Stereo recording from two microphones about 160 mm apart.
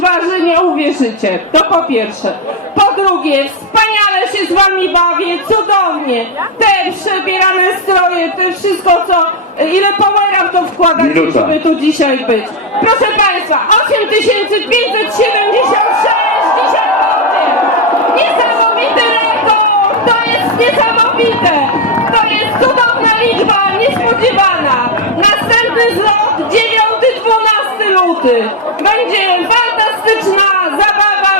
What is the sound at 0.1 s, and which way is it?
A man's voice, 55° left (ahead or behind).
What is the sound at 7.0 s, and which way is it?
A man's voice, 55° left (ahead or behind).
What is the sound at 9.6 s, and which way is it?
A man's voice, 55° left (ahead or behind).